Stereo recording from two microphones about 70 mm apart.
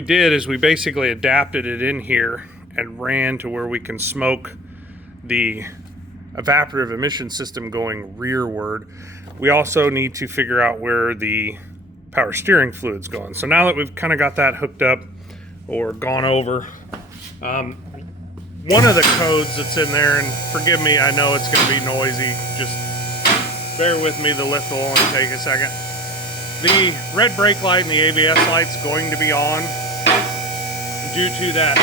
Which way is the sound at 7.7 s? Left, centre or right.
Right.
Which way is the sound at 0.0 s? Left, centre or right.
Centre.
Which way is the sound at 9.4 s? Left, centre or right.
Right.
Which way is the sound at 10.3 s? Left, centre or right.
Right.